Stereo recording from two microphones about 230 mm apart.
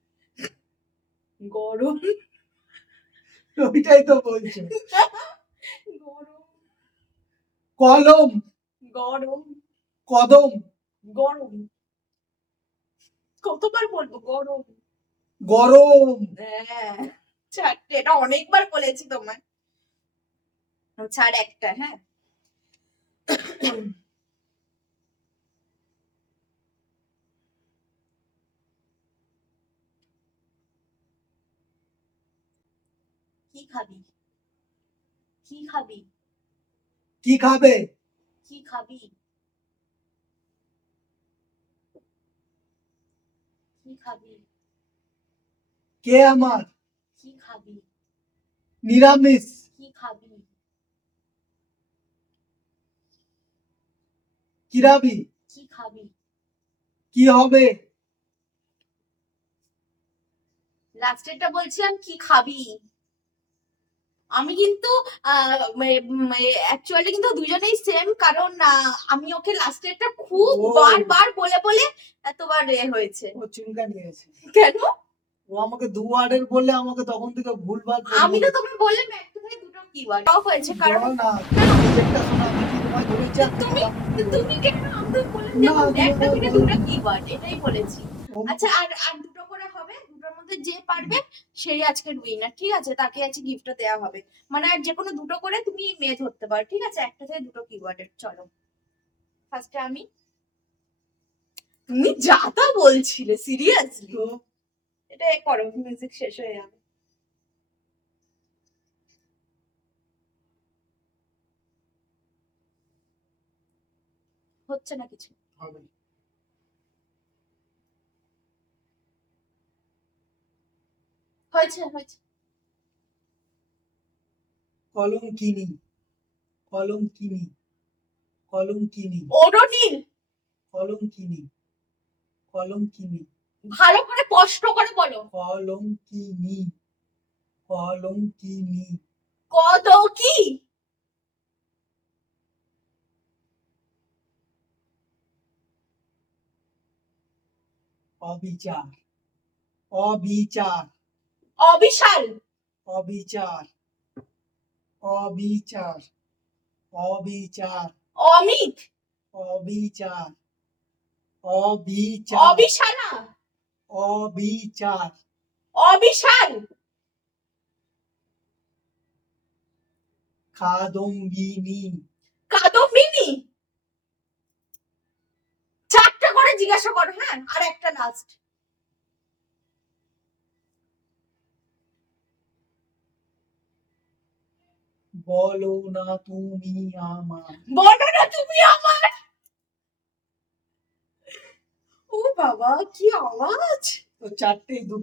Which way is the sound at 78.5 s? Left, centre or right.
Centre.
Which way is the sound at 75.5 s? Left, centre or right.
Centre.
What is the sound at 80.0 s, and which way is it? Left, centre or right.
A woman's voice, centre.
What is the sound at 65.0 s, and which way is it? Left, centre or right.
A woman's voice, centre.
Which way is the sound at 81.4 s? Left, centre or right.
Centre.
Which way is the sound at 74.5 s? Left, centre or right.
Centre.